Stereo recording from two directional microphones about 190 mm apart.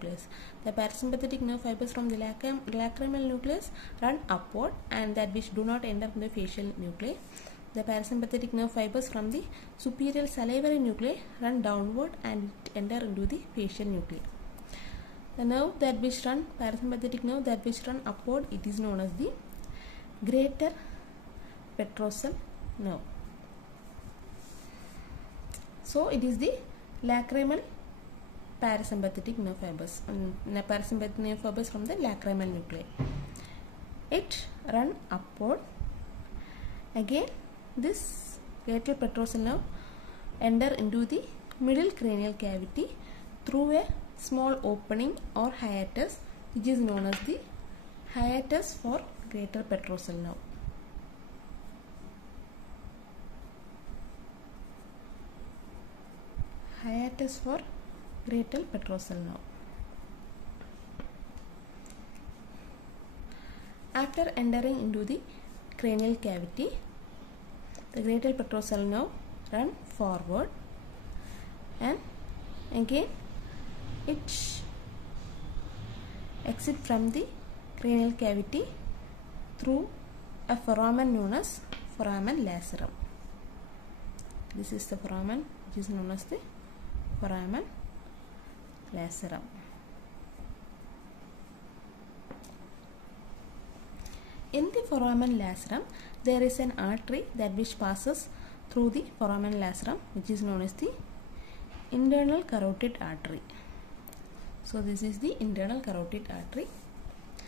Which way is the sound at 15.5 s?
70° left (ahead or behind).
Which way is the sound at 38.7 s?
70° left (ahead or behind).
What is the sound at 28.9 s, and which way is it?
A woman's voice, 60° left (ahead or behind).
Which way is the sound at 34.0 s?
70° left (ahead or behind).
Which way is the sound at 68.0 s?
65° left (ahead or behind).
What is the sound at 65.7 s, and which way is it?
Speech, 70° left (ahead or behind).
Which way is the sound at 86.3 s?
65° left (ahead or behind).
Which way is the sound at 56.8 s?
70° left (ahead or behind).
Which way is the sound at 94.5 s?
65° left (ahead or behind).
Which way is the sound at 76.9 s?
70° left (ahead or behind).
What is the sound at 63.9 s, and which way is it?
A woman's voice, 65° left (ahead or behind).